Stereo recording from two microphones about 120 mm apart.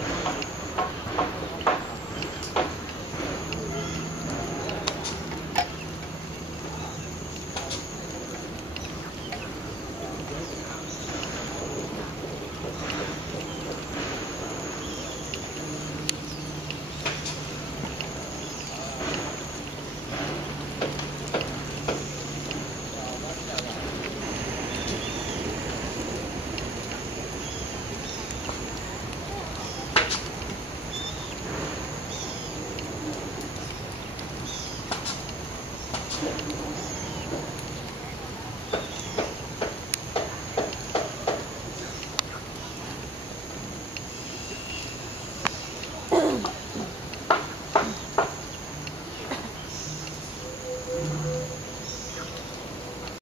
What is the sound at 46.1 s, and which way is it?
Dog, 20° right (ahead or behind).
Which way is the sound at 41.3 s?
50° left (ahead or behind).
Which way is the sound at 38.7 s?
50° left (ahead or behind).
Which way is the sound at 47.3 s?
40° left (ahead or behind).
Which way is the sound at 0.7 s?
30° left (ahead or behind).